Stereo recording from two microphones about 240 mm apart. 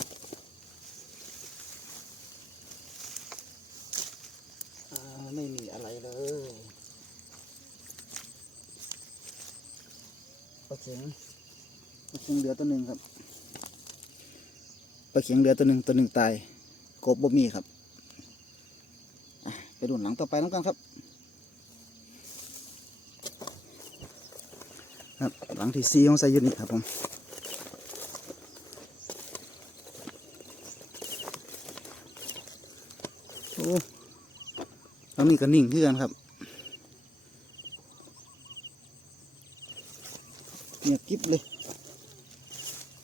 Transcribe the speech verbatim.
ไม่มีอะไรเลยปลาเข็งปลาเข็งเหลือตัวหนึ่งครับปลาเข็งเหลือตัวหนึ่งตัวหนึ่งตายกบบ่มีครับไปดูหลังต่อไปน้องกันครับครับหลังที่สี่ของไซยุนี่ครับผมโอ้แล้วนี่ก็นิ่งขึ้นกันครับเงียบกิ๊บเลย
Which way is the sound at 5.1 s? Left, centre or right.
Centre.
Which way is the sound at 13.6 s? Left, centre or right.
Left.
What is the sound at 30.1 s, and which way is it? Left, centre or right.
Clip-clop, centre.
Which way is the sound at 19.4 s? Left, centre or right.
Left.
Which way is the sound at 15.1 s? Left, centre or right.
Left.